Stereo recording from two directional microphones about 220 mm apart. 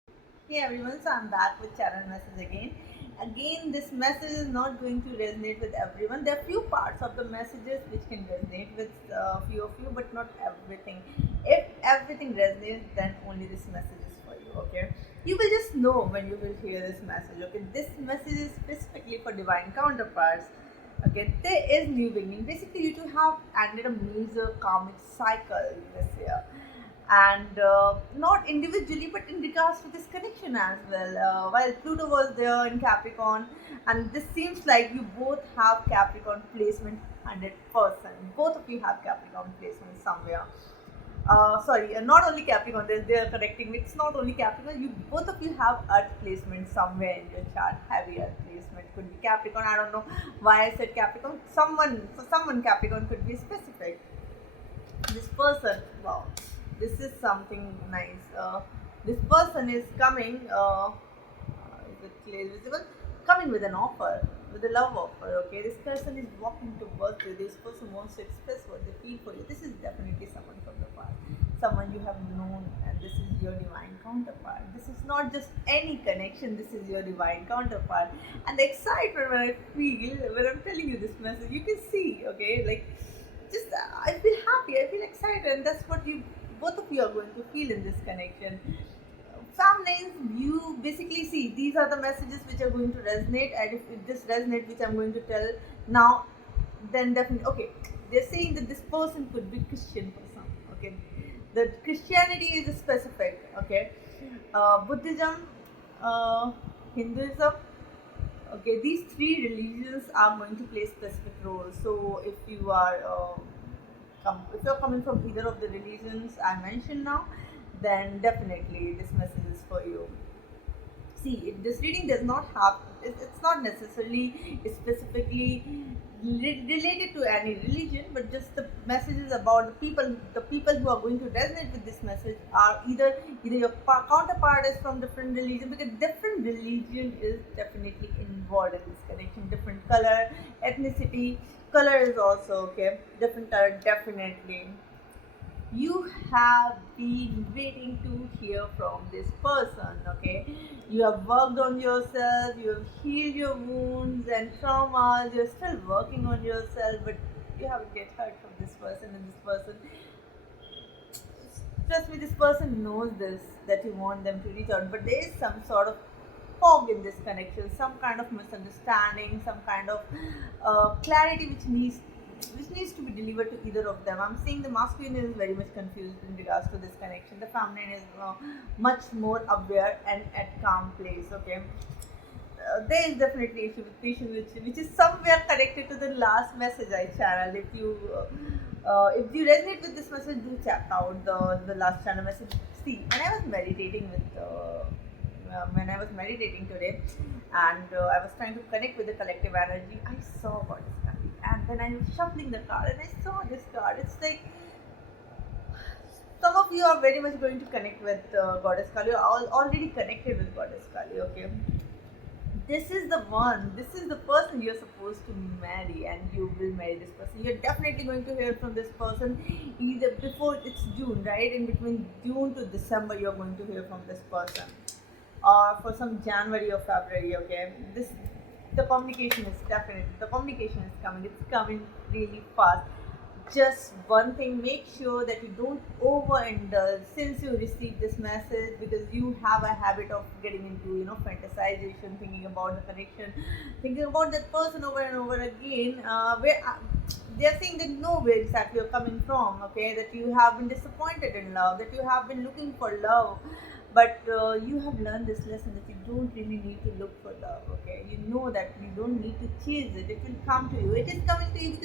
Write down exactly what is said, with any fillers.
Hey everyone, so I'm back with channel message again. Again, this message is not going to resonate with everyone. There are few parts of the messages which can resonate with a uh, few of you, but not everything. If everything resonates, then only this message is for you, okay? You will just know when you will hear this message, okay? This message is specifically for divine counterparts, okay? There is new beginning. Basically, you two have ended a major karmic cycle this year. And uh, not individually, but in regards to this connection as well. Uh, while Pluto was there in Capricorn, and this seems like you both have Capricorn placement one hundred percent. Both of you have Capricorn placement somewhere. Uh, sorry, uh, not only Capricorn, they, they are correcting me. It's not only Capricorn, you both of you have Earth placement somewhere in your chart. Heavy Earth placement could be Capricorn. I don't know why I said Capricorn. Someone, for someone, Capricorn could be specific. This person, wow. This is something nice. Uh, this person is coming, uh, is it clearly visible? Coming with an offer, with a love offer, okay? This person is walking towards you. This person wants to express what they feel for you. This is definitely someone from the past. Someone you have known, and this is your divine counterpart. This is not just any connection, this is your divine counterpart. And the excitement when I feel, when I'm telling you this message, you can see, okay? Like, just, uh, I feel happy, I feel excited, and that's what you both of you are going to feel in this connection. Families, you basically see, these are the messages which are going to resonate, and if it just resonates, which I'm going to tell now, then definitely, okay, they're saying that this person could be Christian for some, okay. The Christianity is specific, okay. Uh, Buddhism, uh, Hinduism, okay, these three religions are going to play specific roles. So if you are, uh, Come, if you're coming from either of the religions I mentioned now, then definitely this message is for you. See, if this reading does not have, it's not necessarily specifically related to any religion, but just the messages about the people, the people who are going to resonate with this message are either either your counterpart is from different religion, because different religion is definitely involved in this connection. Different color, ethnicity. Color is also okay, different color, definitely. You have been waiting to hear from this person, okay? You have worked on yourself, you have healed your wounds and traumas, you're still working on yourself, but you haven't yet heard from this person, and this person, trust me, this person knows this, that you want them to reach out, but there is some sort of fog in this connection, some kind of misunderstanding, some kind of uh, clarity which needs which needs to be delivered to either of them. I'm seeing the masculine is very much confused in regards to this connection. The feminine is uh, much more aware and at calm place, okay. Uh, there is definitely issue with patience, which, which is somewhere connected to the last message I channeled. If you uh, uh, if you resonate with this message, do check out the, the last channel message. See, when I was meditating with uh, Uh, when I was meditating today, and uh, I was trying to connect with the collective energy, I saw what is coming, and then I was shuffling the card and I saw this card. It's like some of you are very much going to connect with uh, Goddess Kali. You are all already connected with Goddess Kali, okay. This is the one, this is the person you're supposed to marry, and you will marry this person. You're definitely going to hear from this person either before it's June, right? In between June to December, you're going to hear from this person. Or for some January or February, okay. This, the communication is definitely, the communication is coming. It's coming really fast. Just one thing, make sure that you don't overindulge since you received this message, because you have a habit of getting into, you know, fantasization, thinking about the connection, thinking about that person over and over again. Uh, where uh, they are saying that know where exactly you're coming from, okay. That you have been disappointed in love, that you have been looking for love. But uh, you have learned this lesson that you don't really need to look for love, okay? You know that you don't need to chase it. It will come to you. It is coming to you because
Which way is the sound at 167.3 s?
10° left (ahead or behind).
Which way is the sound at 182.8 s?
10° left (ahead or behind).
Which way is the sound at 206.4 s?
15° left (ahead or behind).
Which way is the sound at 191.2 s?
10° left (ahead or behind).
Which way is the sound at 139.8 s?
15° left (ahead or behind).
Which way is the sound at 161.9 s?
15° left (ahead or behind).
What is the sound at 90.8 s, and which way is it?
A woman's voice, 10° left (ahead or behind).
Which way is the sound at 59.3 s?
15° left (ahead or behind).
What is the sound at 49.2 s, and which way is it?
A woman's voice, 15° left (ahead or behind).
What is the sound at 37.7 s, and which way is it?
A woman's voice, 15° left (ahead or behind).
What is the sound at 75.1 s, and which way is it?
A woman's voice, 15° left (ahead or behind).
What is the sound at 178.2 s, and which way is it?
A woman's voice, 10° left (ahead or behind).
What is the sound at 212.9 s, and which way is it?
A woman's voice, 15° left (ahead or behind).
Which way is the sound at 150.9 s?
15° left (ahead or behind).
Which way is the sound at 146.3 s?
15° left (ahead or behind).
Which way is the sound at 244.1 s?
15° left (ahead or behind).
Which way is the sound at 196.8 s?
10° left (ahead or behind).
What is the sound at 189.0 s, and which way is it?
A woman's voice, 15° left (ahead or behind).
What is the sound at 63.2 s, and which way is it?
A woman's voice, 20° left (ahead or behind).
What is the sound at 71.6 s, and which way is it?
A woman's voice, 15° left (ahead or behind).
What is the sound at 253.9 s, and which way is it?
A woman's voice, 15° left (ahead or behind).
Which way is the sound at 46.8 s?
10° left (ahead or behind).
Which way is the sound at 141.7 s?
10° left (ahead or behind).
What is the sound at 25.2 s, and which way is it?
A woman's voice, 10° left (ahead or behind).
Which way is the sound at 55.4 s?
10° left (ahead or behind).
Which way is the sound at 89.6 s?
15° left (ahead or behind).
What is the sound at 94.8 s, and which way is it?
A woman's voice, 15° left (ahead or behind).